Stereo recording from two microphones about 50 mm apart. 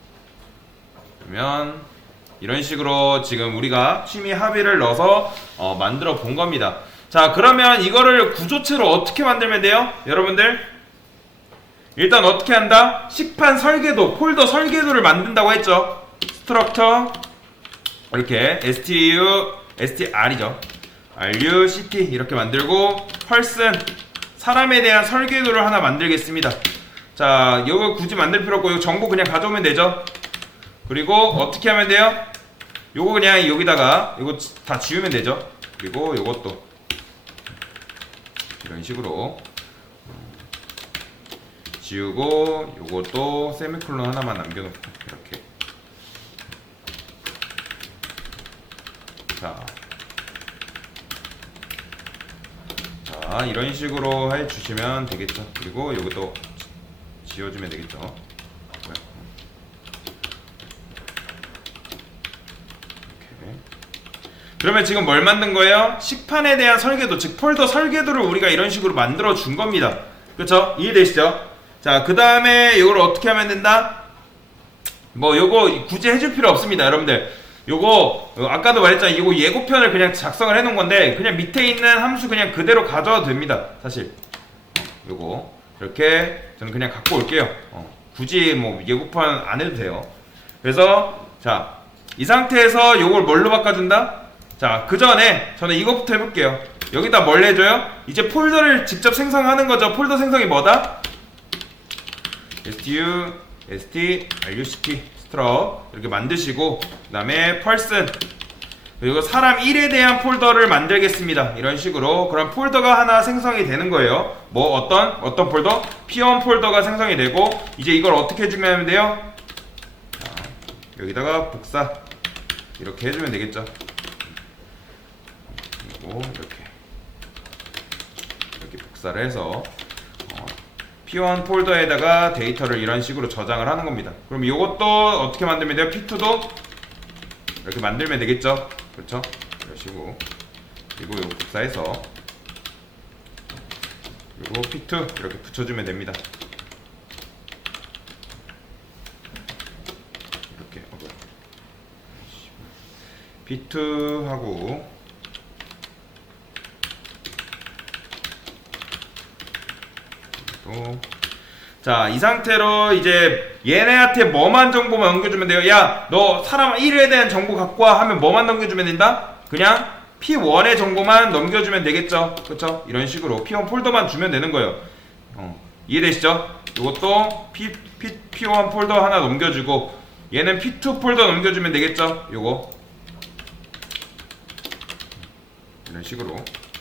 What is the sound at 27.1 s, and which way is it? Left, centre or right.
Speech, centre.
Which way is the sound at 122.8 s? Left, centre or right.
Centre.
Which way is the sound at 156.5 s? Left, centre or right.
Left.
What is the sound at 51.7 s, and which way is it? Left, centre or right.
Typing, centre.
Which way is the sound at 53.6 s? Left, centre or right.
Centre.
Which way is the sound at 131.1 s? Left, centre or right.
Centre.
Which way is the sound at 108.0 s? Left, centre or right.
Centre.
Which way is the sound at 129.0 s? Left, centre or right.
Centre.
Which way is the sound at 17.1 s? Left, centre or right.
Centre.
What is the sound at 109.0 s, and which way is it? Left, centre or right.
Speech, centre.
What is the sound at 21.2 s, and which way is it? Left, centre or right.
Speech, centre.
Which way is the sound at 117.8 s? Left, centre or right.
Centre.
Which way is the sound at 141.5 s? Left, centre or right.
Centre.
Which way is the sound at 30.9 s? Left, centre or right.
Centre.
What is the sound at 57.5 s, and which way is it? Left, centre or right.
Speech, centre.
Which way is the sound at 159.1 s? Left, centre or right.
Centre.